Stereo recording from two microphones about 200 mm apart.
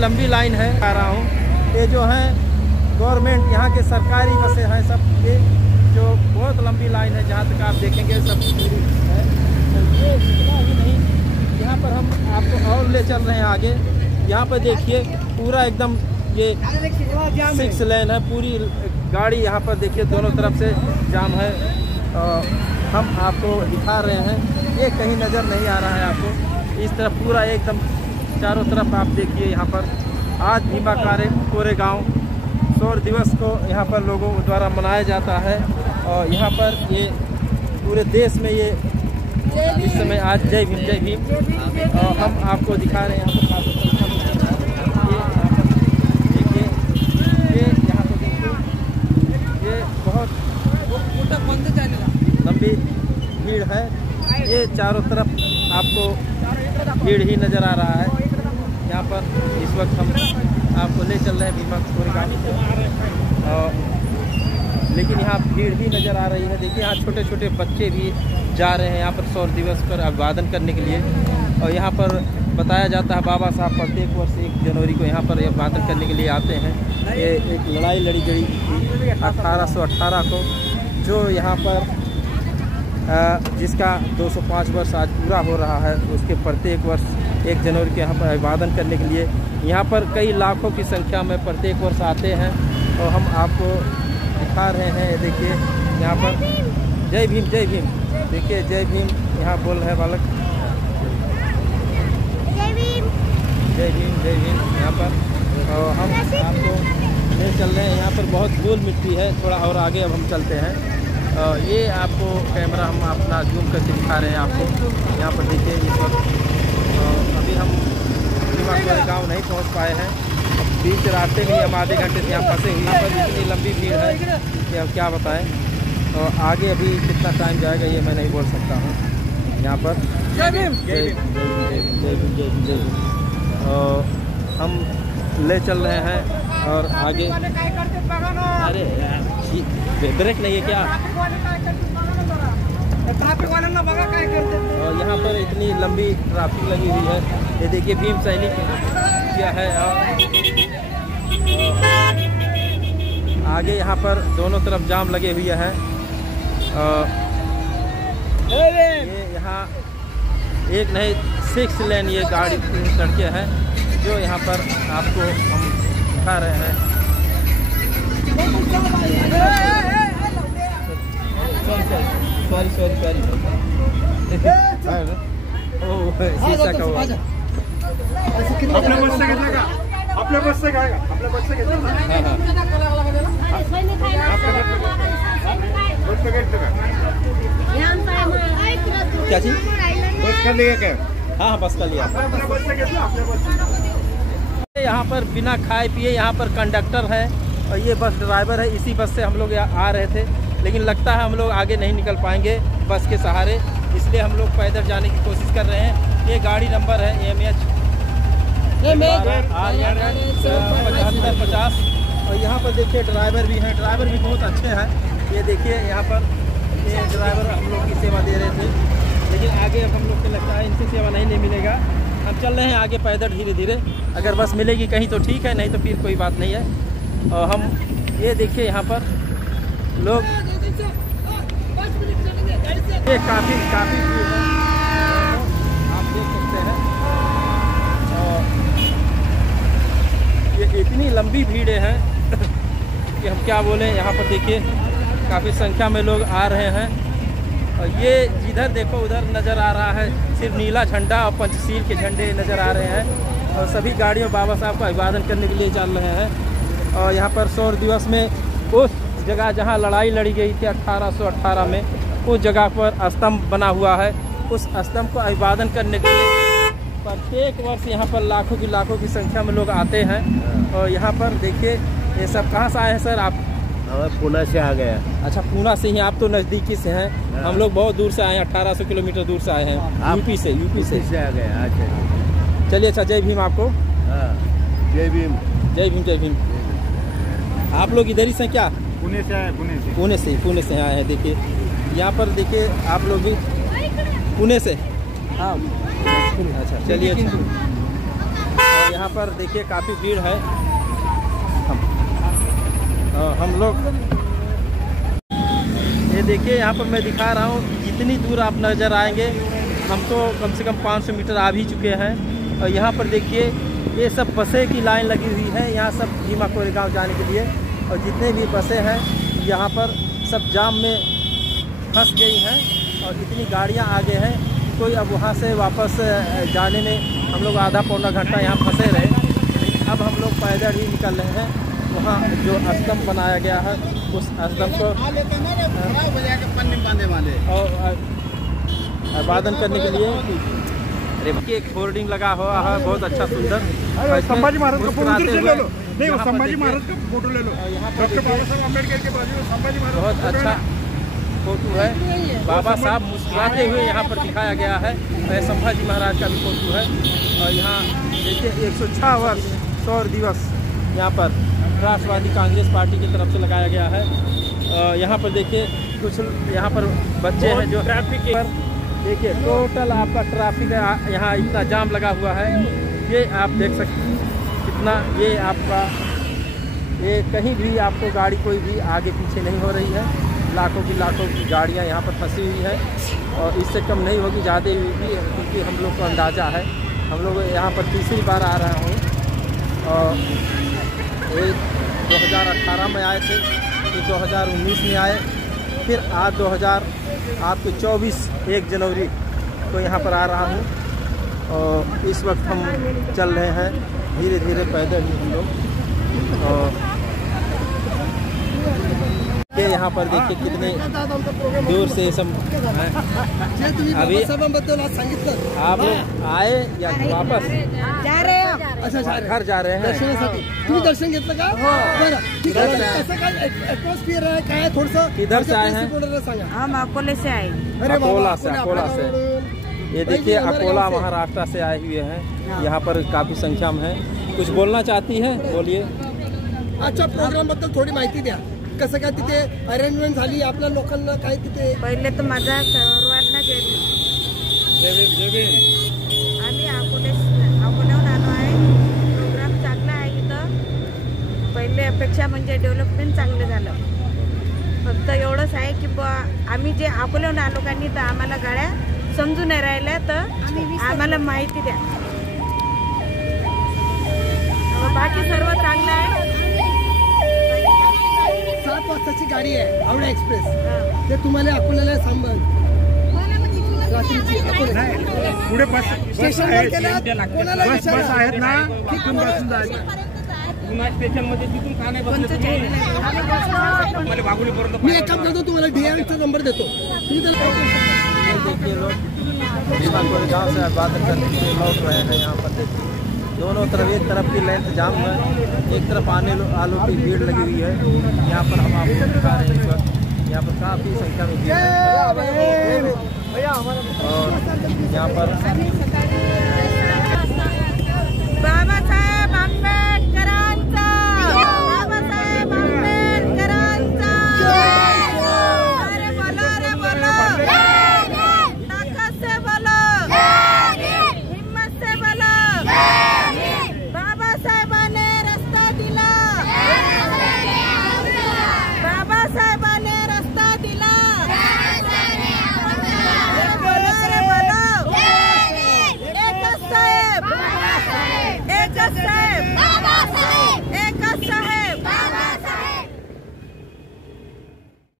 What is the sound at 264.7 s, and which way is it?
Speech, 15° left (ahead or behind).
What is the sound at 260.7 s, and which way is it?
Speech, 5° left (ahead or behind).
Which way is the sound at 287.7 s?
35° left (ahead or behind).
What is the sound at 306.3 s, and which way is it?
Speech, 5° right (ahead or behind).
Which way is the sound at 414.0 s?
45° left (ahead or behind).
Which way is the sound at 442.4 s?
60° left (ahead or behind).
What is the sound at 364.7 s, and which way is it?
Speech, 40° left (ahead or behind).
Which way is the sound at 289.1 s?
10° left (ahead or behind).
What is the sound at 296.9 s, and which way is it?
Speech, 30° left (ahead or behind).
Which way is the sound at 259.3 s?
5° left (ahead or behind).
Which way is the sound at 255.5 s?
25° left (ahead or behind).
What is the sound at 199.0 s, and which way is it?
Speech, centre (ahead or behind).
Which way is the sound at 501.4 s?
20° right (ahead or behind).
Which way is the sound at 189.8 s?
45° left (ahead or behind).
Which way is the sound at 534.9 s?
35° right (ahead or behind).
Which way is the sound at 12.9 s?
20° left (ahead or behind).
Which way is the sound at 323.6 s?
15° left (ahead or behind).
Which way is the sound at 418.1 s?
30° left (ahead or behind).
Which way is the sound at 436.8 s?
60° left (ahead or behind).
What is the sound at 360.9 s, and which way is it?
Speech, 25° left (ahead or behind).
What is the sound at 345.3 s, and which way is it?
Speech, 40° right (ahead or behind).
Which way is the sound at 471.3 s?
55° left (ahead or behind).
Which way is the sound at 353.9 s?
Centre (ahead or behind).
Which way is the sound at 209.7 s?
25° left (ahead or behind).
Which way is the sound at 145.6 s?
15° left (ahead or behind).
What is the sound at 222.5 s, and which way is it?
Speech, 35° left (ahead or behind).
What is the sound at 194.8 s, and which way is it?
Speech, 5° left (ahead or behind).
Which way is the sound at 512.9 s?
5° left (ahead or behind).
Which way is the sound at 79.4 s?
15° left (ahead or behind).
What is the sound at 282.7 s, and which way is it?
Speech, 20° left (ahead or behind).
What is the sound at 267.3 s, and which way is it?
Speech, 25° left (ahead or behind).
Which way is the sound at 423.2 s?
55° left (ahead or behind).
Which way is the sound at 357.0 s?
55° right (ahead or behind).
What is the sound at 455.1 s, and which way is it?
Speech, 5° left (ahead or behind).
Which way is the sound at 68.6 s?
5° left (ahead or behind).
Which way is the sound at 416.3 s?
20° left (ahead or behind).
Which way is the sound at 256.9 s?
15° left (ahead or behind).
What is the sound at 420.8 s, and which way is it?
Speech, 45° left (ahead or behind).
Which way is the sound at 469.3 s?
55° left (ahead or behind).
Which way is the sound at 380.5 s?
15° left (ahead or behind).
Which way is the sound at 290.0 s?
20° left (ahead or behind).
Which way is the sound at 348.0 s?
50° right (ahead or behind).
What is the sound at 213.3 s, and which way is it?
Vehicle, 20° left (ahead or behind).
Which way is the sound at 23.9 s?
20° left (ahead or behind).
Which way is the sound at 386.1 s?
10° left (ahead or behind).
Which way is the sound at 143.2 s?
60° left (ahead or behind).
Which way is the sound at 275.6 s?
25° left (ahead or behind).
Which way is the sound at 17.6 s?
20° left (ahead or behind).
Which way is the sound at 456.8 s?
5° left (ahead or behind).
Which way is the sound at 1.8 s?
20° left (ahead or behind).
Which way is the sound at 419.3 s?
15° left (ahead or behind).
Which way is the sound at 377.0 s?
15° left (ahead or behind).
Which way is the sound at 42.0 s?
5° left (ahead or behind).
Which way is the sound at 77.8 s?
25° left (ahead or behind).